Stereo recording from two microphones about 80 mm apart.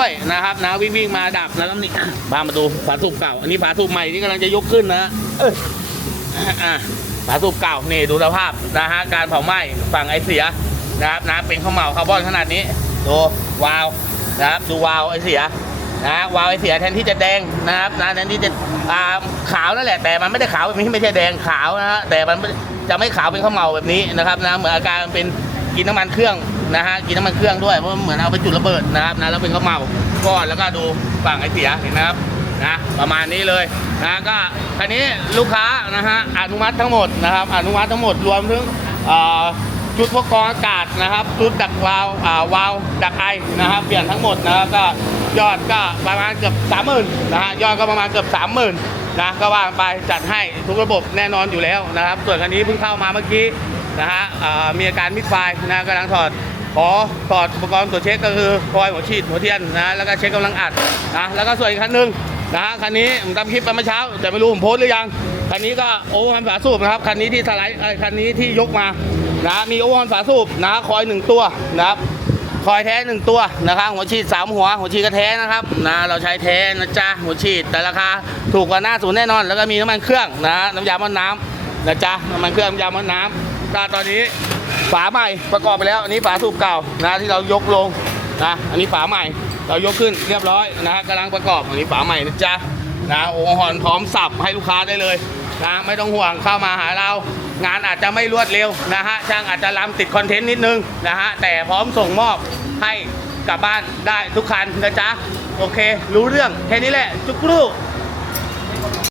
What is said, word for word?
นะครับนะวิ่งวิ่งมาดับแล้วนี่พามาดูฝาสูบเก่าอันนี้ฝาสูบใหม่ที่กำลังจะยกขึ้นนะเอออ่ะฝาสูบเก่านี่ดูสภาพนะฮะการเผาไหม้ฝั่งไอเสียนะครับนะเป็นข้าวเหมาคาร์บอนขนาดนี้ดูวาล์วนะครับดูวาล์วไอเสียนะวาล์วไอเสียแทนที่จะแดงนะครับนะแทนที่จะขาวนั่นแหละแต่มันไม่ได้ขาวแบบนี้ไม่ใช่แดงขาวนะฮะแต่มันจะไม่ขาวเป็นข้าวเหมาแบบนี้นะครับนะเหมือนอาการเป็นกินน้ำมันเครื่องนะฮะกินน้ำมันเครื่องด้วยเพราะเหมือนเอาไปจุดระเบิดนะครับนะแล้วเป็นข้าวเหมาก้อนแล้วก็ดูฝั่งไอเสียเห็นไหมครับนะประมาณนี้เลยนะก็คันนี้ลูกค้านะฮะอนุมัติทั้งหมดนะครับอนุมัติทั้งหมดรวมถึงชุดพวกกรองอากาศนะครับชุดดักวาล์ววาล์วดักไอนะครับเปลี่ยนทั้งหมดนะครับก็ยอดก็ประมาณเกือบสามหมื่นนะฮะยอดก็ประมาณเกือบสามหมื่นนะก็ว่างไปจัดให้ทุกระบบแน่นอนอยู่แล้วนะครับส่วนคันนี้เพิ่งเข้ามาเมื่อกี้นะฮะมีอาการมิดไฟนะกำลังถอดขอถอดอุปกรณ์ตรวจเช็คก็คือคอยหัวฉีดหัวเทียนนะแล้วก็เช็คกำลังอัดนะแล้วก็ส่วนอีกคันหนึ่งนะฮะคันนี้ผมทำคลิปไปเมื่อเช้าแต่ไม่รู้ผมโพสหรือยังคันนี้ก็โอเวอร์ฮอนฝาสูบนะครับคันนี้ที่สไลด์คันนี้ที่ยกมานะมีโอเวอร์ฮอนฝาสูบนะคอยหนึ่งตัวนะครับคอยแท้หนึ่งตัวนะครับหัวฉีดสามหัวหัวฉีดก็แท้นะครับนะเราใช้แท้นะจ๊ะหัวฉีดแต่ราคาถูกกว่าหน้าศูนย์แน่นอนแล้วก็มีน้ำมันเครื่องนะน้ำยาหม้อน้ำนะจ๊ะน้ำมันเครื่องน้ำยาหม้อน้ำก็ตอนนี้ฝาใหม่ประกอบไปแล้วอันนี้ฝาสูบเก่านะที่เรายกลงนะอันนี้ฝาใหม่เรายกขึ้นเรียบร้อยนะกำลังประกอบอันนี้ฝาใหม่นะจ๊ะนะโอเวอร์ฮอนพร้อมสับให้ลูกค้าได้เลยนะไม่ต้องห่วงเข้ามาหาเรางานอาจจะไม่รวดเร็วนะฮะช่างอาจจะล้ำติดคอนเทนต์นิดนึงนะฮะแต่พร้อมส่งมอบให้กลับบ้านได้ทุกคันนะจ๊ะโอเครู้เรื่องแค่นี้แหละจุ๊กรู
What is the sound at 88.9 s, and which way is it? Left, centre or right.
Speech, centre.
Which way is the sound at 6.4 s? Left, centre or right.
Centre.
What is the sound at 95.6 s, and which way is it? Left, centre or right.
Speech, right.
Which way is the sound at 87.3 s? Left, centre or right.
Centre.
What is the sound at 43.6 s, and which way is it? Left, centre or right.
Speech, centre.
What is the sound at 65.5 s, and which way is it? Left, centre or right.
Speech, centre.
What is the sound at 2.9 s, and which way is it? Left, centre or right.
Speech, right.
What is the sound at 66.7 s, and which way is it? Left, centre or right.
Speech, centre.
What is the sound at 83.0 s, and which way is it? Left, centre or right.
Speech, right.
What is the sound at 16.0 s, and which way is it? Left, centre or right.
Speech, centre.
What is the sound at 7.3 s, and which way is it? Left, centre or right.
Speech, centre.